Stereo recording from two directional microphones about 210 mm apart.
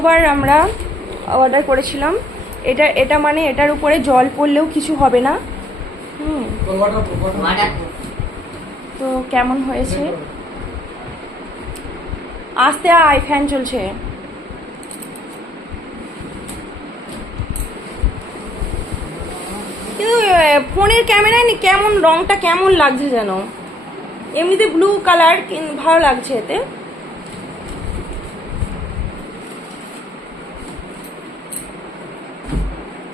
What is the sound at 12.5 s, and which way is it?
A woman's voice, 5° right (ahead or behind).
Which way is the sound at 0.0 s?
5° right (ahead or behind).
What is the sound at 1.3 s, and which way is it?
Speech, 20° right (ahead or behind).